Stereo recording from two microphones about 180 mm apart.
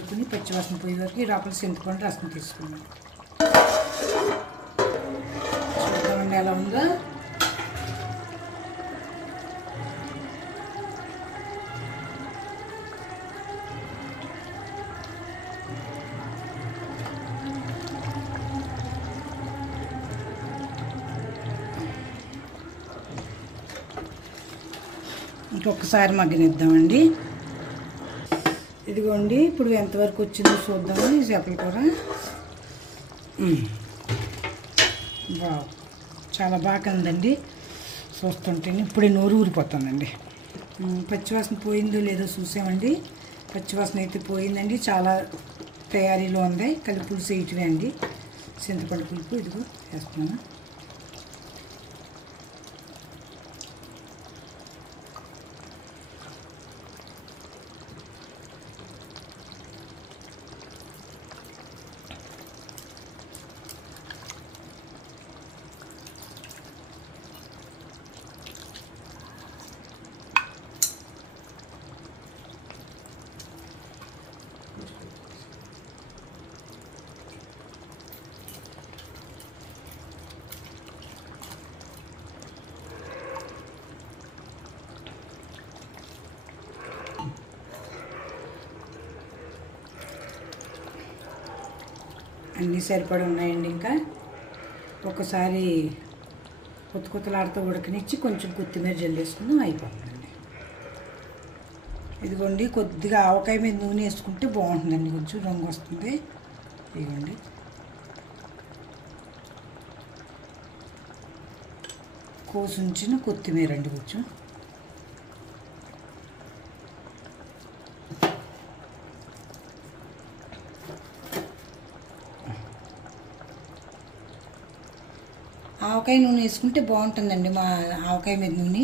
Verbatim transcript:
పచ్చివాసన పోయే వరకు ఈ లోపల చింతపండు రసం తీసుకున్నాం. చూద్దామండి ఎలా ఉందో. ఇంకొకసారి మగ్గనిద్దామండి. ఇదిగోండి ఇప్పుడు ఎంతవరకు వచ్చిందో చూద్దాము. ఈ చేపల కూర వావ్ చాలా బాగా ఉందండి. చూస్తుంటే ఇప్పుడే నోరు ఊరిపోతుందండి. పచ్చివాసన పోయిందో లేదో చూసామండి. పచ్చివాసన అయితే పోయిందండి. చాలా తయారీలో ఉంది. కలిపి పులుసు వేయటమే అండి. చింతపండు పులుపు ఇదిగో వేస్తున్నాను. అన్నీ సరిపడి ఉన్నాయండి. ఇంకా ఒకసారి కొత్త కొత్తలాడుతూ ఉడకనిచ్చి కొంచెం కొత్తిమీర జల్లేసుకుందాం, అయిపోతుందండి. ఇదిగోండి కొద్దిగా ఆవకాయ మీద నూనె వేసుకుంటే బాగుంటుందండి. కొంచెం రంగు వస్తుంది. ఇదిగోండి కోసి ఉంచిన కొత్తిమీర అండి. కొంచెం ఆవకాయ నూనె వేసుకుంటే బాగుంటుందండి. మా ఆవకాయ మీద నూనె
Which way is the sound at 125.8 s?
55° right (ahead or behind).